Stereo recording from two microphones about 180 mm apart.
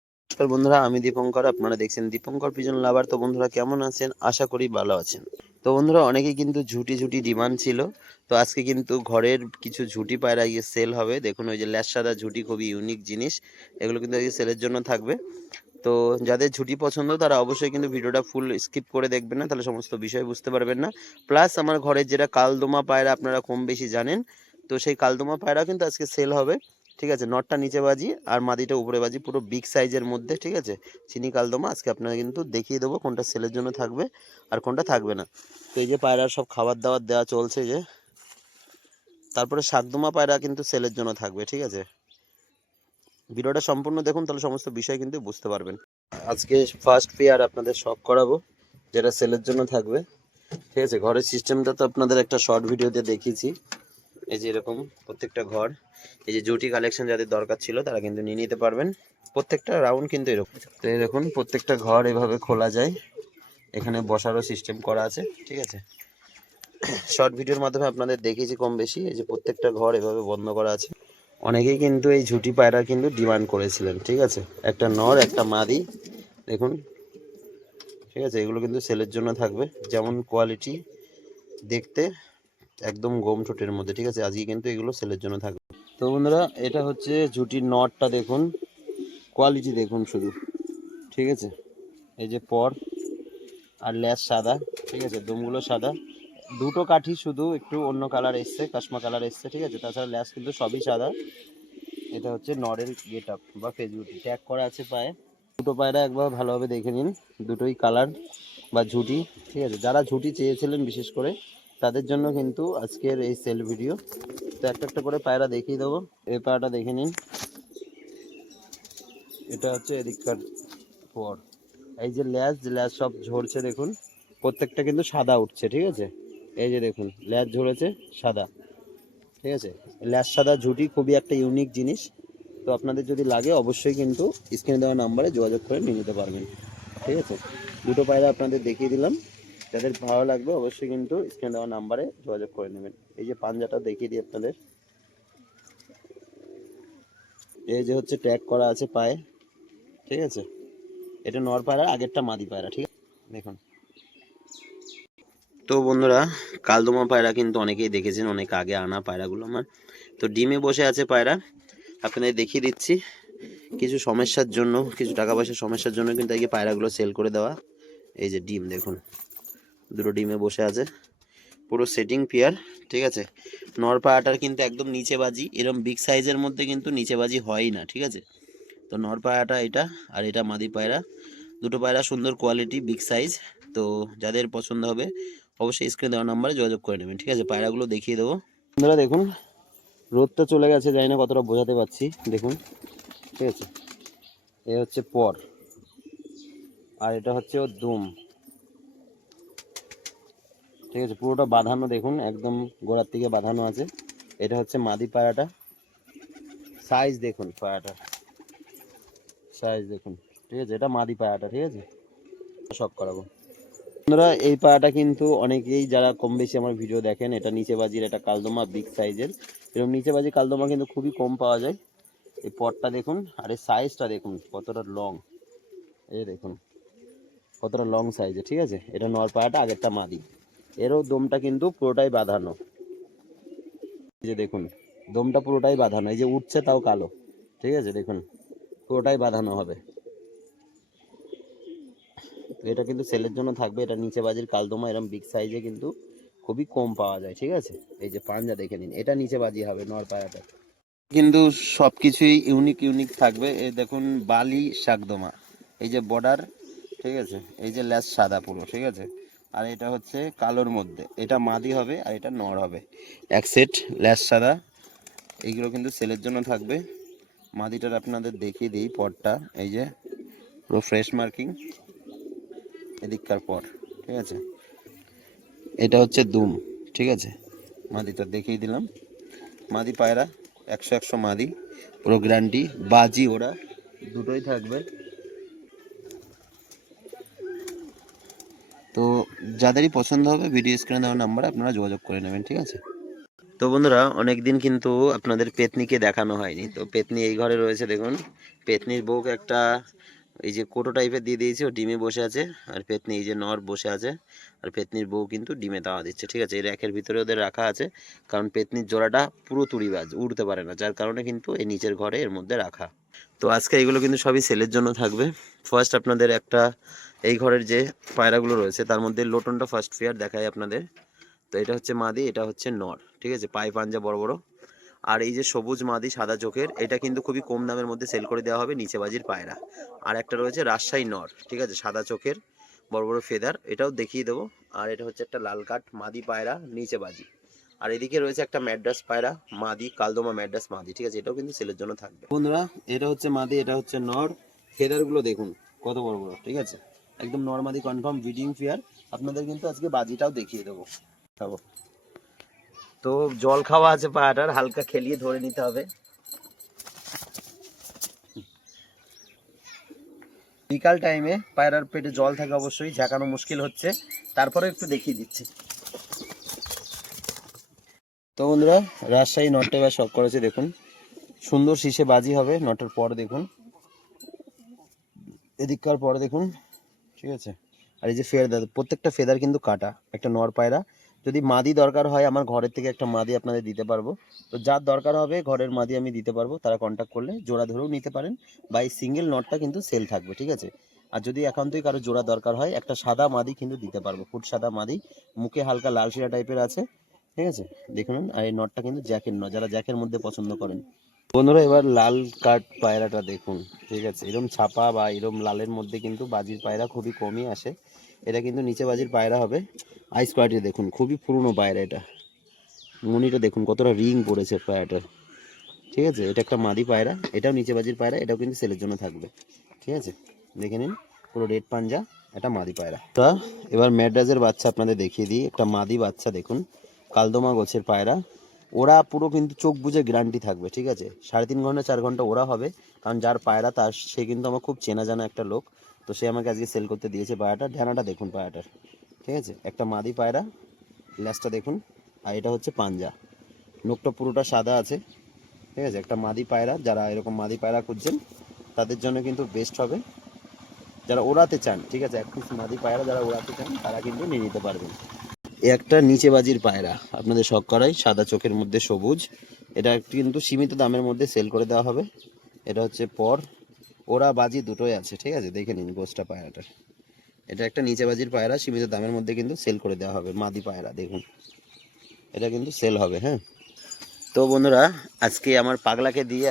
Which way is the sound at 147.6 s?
45° left (ahead or behind).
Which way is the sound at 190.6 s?
45° left (ahead or behind).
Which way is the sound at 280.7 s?
80° right.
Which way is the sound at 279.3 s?
75° right (ahead or behind).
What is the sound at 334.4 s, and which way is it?
Speech, 5° left (ahead or behind).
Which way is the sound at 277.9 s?
70° right (ahead or behind).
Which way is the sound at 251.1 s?
70° right (ahead or behind).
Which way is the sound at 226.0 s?
45° left (ahead or behind).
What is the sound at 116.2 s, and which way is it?
Speech, 35° left (ahead or behind).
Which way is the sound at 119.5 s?
35° left (ahead or behind).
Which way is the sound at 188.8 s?
45° left (ahead or behind).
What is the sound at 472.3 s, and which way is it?
Speech, 40° left (ahead or behind).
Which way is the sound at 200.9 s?
40° left (ahead or behind).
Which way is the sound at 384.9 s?
35° left (ahead or behind).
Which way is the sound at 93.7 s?
30° left (ahead or behind).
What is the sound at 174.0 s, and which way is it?
Speech, 30° right (ahead or behind).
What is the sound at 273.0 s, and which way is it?
Speech, 70° right (ahead or behind).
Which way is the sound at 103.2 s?
10° left (ahead or behind).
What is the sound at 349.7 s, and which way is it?
Speech, 30° right (ahead or behind).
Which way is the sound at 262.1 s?
75° right (ahead or behind).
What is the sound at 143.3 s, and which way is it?
Speech, 40° left (ahead or behind).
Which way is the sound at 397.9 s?
45° left (ahead or behind).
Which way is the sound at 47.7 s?
5° right (ahead or behind).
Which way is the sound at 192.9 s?
40° left (ahead or behind).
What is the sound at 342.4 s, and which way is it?
Speech, 45° right (ahead or behind).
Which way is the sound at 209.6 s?
50° left (ahead or behind).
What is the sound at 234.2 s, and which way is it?
Speech, 40° left (ahead or behind).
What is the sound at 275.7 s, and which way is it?
A man's voice, 60° right (ahead or behind).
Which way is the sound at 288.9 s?
65° right (ahead or behind).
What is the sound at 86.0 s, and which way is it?
Speech, 15° left (ahead or behind).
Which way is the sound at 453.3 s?
Centre (ahead or behind).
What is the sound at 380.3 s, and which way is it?
Speech, 15° left (ahead or behind).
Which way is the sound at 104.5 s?
45° left (ahead or behind).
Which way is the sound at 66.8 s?
15° right (ahead or behind).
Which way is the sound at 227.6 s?
50° left (ahead or behind).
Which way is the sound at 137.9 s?
50° left (ahead or behind).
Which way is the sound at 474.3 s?
10° right (ahead or behind).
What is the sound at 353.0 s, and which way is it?
Speech, 15° left (ahead or behind).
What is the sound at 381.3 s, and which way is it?
Speech, 35° left (ahead or behind).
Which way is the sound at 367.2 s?
Centre (ahead or behind).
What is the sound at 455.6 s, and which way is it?
Speech, 50° left (ahead or behind).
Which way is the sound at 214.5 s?
50° left (ahead or behind).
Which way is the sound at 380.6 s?
35° left (ahead or behind).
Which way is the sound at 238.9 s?
55° left (ahead or behind).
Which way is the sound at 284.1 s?
55° right (ahead or behind).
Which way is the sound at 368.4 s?
35° left (ahead or behind).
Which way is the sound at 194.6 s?
40° left (ahead or behind).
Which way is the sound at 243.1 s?
50° left (ahead or behind).